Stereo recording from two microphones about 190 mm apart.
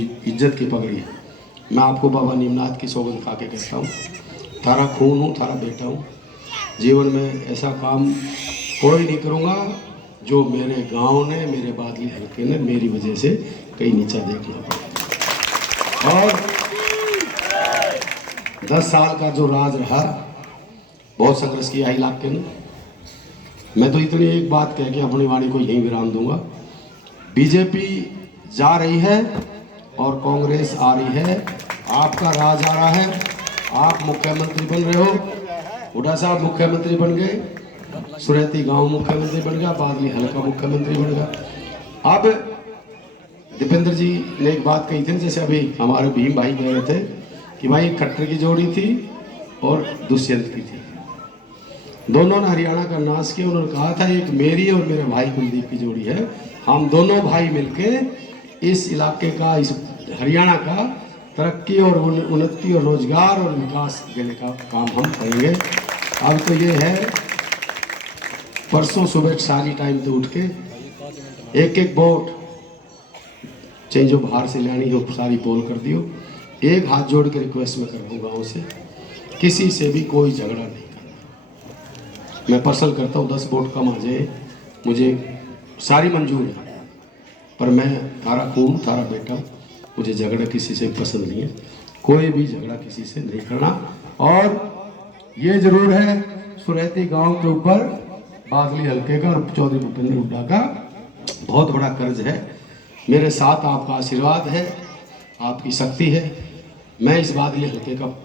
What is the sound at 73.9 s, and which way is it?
A man's voice, 55° left (ahead or behind).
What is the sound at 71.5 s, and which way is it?
A man's voice, 55° left (ahead or behind).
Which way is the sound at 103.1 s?
55° left (ahead or behind).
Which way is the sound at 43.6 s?
50° left (ahead or behind).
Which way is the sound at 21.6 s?
55° left (ahead or behind).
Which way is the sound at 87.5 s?
55° left (ahead or behind).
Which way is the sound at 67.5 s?
65° left (ahead or behind).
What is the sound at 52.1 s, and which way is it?
A man's voice, 60° left (ahead or behind).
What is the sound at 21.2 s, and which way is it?
A man's voice, 55° left (ahead or behind).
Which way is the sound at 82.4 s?
50° left (ahead or behind).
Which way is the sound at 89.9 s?
55° left (ahead or behind).